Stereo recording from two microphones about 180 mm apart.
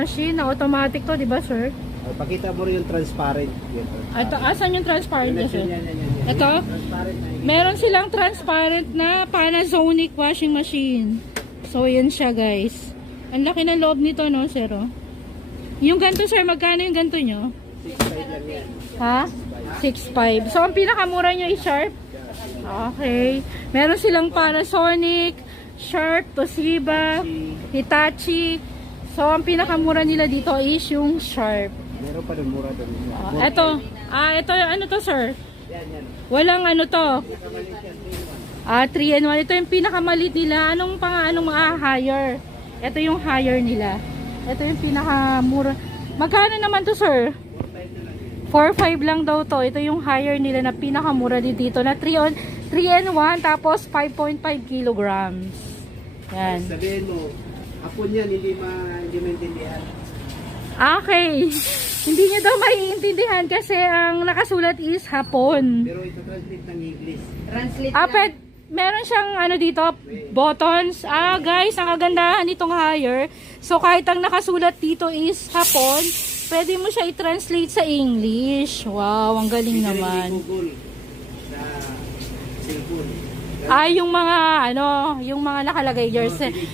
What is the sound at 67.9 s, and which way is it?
A woman's voice, 15° left (ahead or behind).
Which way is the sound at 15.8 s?
55° left (ahead or behind).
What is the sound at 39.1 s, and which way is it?
Speech, 20° left (ahead or behind).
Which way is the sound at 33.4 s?
30° left (ahead or behind).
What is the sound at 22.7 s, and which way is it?
Speech, 5° left (ahead or behind).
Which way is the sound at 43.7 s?
20° left (ahead or behind).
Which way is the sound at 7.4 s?
30° left (ahead or behind).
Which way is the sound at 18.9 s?
20° left (ahead or behind).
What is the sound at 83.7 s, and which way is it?
A woman's voice, 10° left (ahead or behind).